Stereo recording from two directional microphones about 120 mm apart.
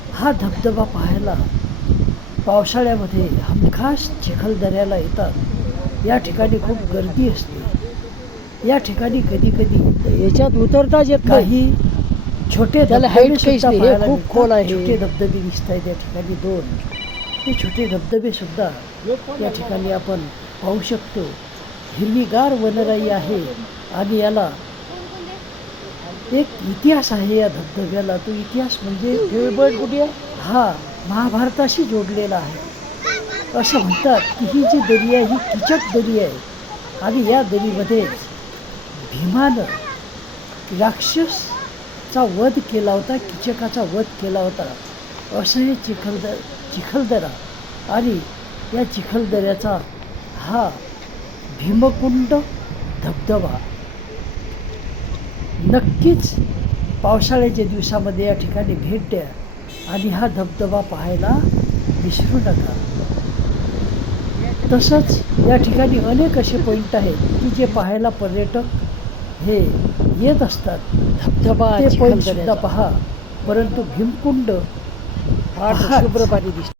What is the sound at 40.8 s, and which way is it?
Speech, 20° left (ahead or behind).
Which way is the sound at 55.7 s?
20° left (ahead or behind).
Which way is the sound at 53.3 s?
15° left (ahead or behind).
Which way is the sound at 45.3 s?
15° left (ahead or behind).